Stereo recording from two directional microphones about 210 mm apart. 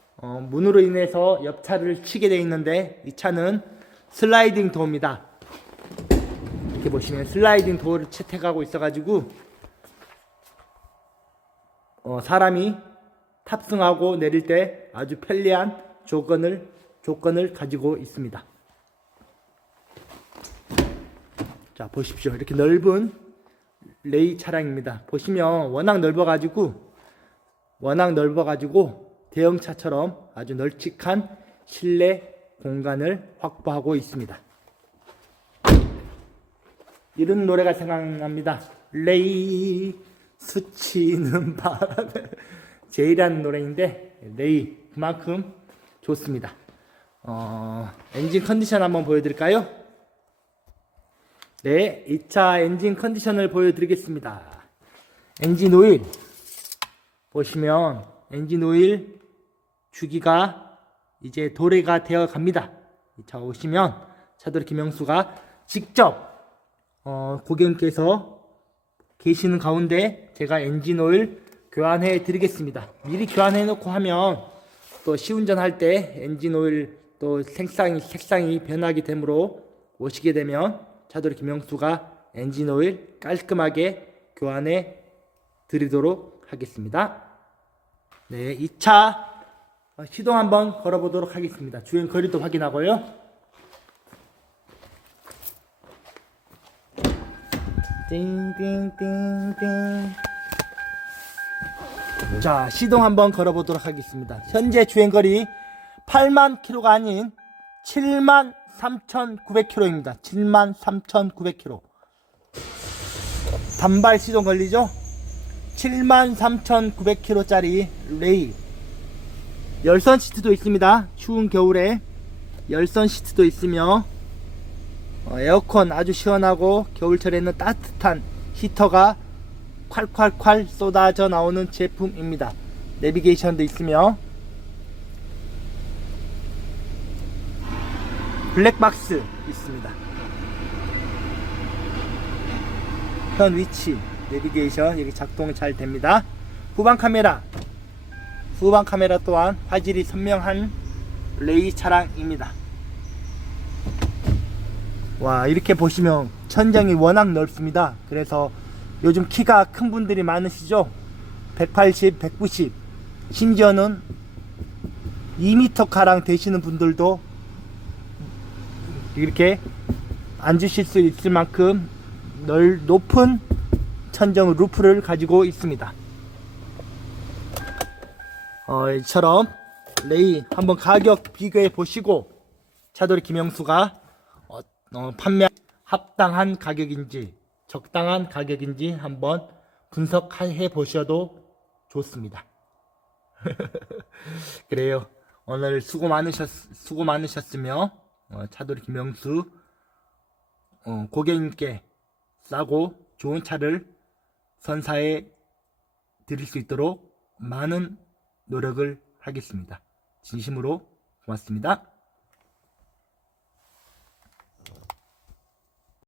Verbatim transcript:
어, 문으로 인해서 옆차를 치게 되어 있는데, 이 차는 슬라이딩 도어입니다. 이렇게 보시면 슬라이딩 도어를 채택하고 있어가지고 어, 사람이 탑승하고 내릴 때 아주 편리한 조건을 조건을 가지고 있습니다. 자, 보십시오. 이렇게 넓은 레이 차량입니다. 보시면 워낙 넓어가지고 워낙 넓어가지고 대형차처럼 아주 널찍한 실내 공간을 확보하고 있습니다. 이런 노래가 생각납니다. 레이 스치는 바람에 제이라는 노래인데, 레이 그만큼 좋습니다. 어, 엔진 컨디션 한번 보여드릴까요? 네, 이 차 엔진 컨디션을 보여드리겠습니다. 엔진 오일 보시면 엔진 오일 주기가 이제 도래가 되어 갑니다. 이 차 오시면 차도리 김영수가 직접 어, 고객님께서 계시는 가운데 제가 엔진 오일 교환해 드리겠습니다. 미리 교환해 놓고 하면 또 시운전 할 때 엔진 오일 또 색상이, 색상이 변하게 되므로 오시게 되면 차도리 김영수가 엔진 오일 깔끔하게 교환해 드리도록 하겠습니다. 네, 이 차 시동 한번 걸어 보도록 하겠습니다. 주행 거리도 확인하고요. 띵띵띵띵. 자, 시동 한번 걸어 보도록 하겠습니다. 현재 주행거리 팔만 킬로미터가 아닌 칠만 삼천구백 킬로미터입니다. 칠만 삼천구백 킬로미터. 단발 시동 걸리죠? 칠만 삼천구백 킬로미터짜리 레이. 열선 시트도 있습니다. 추운 겨울에 열선 시트도 있으며 어, 에어컨 아주 시원하고 겨울철에는 따뜻한 히터가 콸콸콸 쏟아져 나오는 제품입니다. 내비게이션도 있으며 블랙박스 있습니다. 현 위치 내비게이션 여기 작동이 잘 됩니다. 후방 카메라 후방 카메라 또한 화질이 선명한 레이 차량입니다. 와, 이렇게 보시면 천장이 워낙 넓습니다. 그래서 요즘 키가 큰 분들이 많으시죠? 백팔십, 백구십, 심지어는 이 미터 가량 되시는 분들도 이렇게 앉으실 수 있을 만큼 넓, 높은 천정 루프를 가지고 있습니다. 어, 이처럼 레이 한번 가격 비교해 보시고 차도리 김영수가 어, 어, 판매 합당한 가격인지 적당한 가격인지 한번 분석해 보셔도 좋습니다. 그래요. 오늘 수고 많으셨 수고 많으셨으며 어, 차도리 김영수 어, 고객님께 싸고 좋은 차를 선사해 드릴 수 있도록 많은 노력을 하겠습니다. 진심으로 고맙습니다.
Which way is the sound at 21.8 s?
5° right (ahead or behind).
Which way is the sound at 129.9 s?
5° left (ahead or behind).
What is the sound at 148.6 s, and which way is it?
Speech, centre (ahead or behind).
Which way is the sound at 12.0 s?
10° right (ahead or behind).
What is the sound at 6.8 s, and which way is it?
A man's voice, 10° left (ahead or behind).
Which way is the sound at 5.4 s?
25° left (ahead or behind).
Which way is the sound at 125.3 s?
Centre (ahead or behind).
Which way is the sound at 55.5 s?
10° left (ahead or behind).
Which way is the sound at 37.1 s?
10° right (ahead or behind).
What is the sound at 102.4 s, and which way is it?
Speech, 15° right (ahead or behind).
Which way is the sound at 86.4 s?
Centre (ahead or behind).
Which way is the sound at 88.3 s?
Centre (ahead or behind).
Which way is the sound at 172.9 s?
10° right (ahead or behind).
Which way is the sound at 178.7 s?
10° right (ahead or behind).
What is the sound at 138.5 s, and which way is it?
A man's voice, 5° right (ahead or behind).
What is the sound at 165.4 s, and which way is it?
Speech, 15° right (ahead or behind).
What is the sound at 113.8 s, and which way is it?
Speech, 15° right (ahead or behind).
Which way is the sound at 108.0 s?
15° right (ahead or behind).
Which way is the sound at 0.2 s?
5° left (ahead or behind).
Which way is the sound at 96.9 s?
35° left (ahead or behind).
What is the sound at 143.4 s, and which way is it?
Speech, 15° right (ahead or behind).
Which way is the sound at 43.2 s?
10° right (ahead or behind).